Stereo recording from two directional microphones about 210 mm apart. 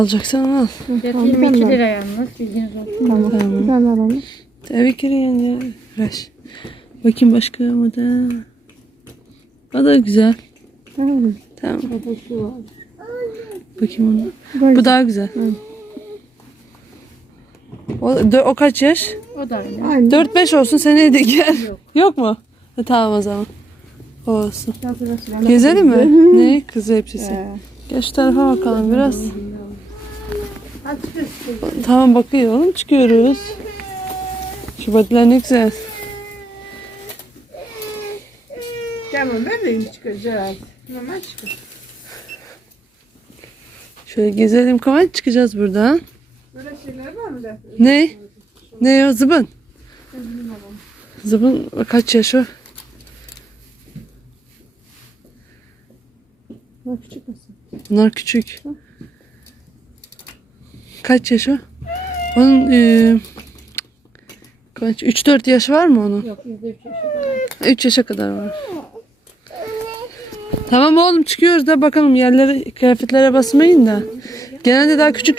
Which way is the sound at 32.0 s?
20° left (ahead or behind).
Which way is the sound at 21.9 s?
25° left (ahead or behind).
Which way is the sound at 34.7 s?
30° left (ahead or behind).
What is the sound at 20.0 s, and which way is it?
Speech, 20° left (ahead or behind).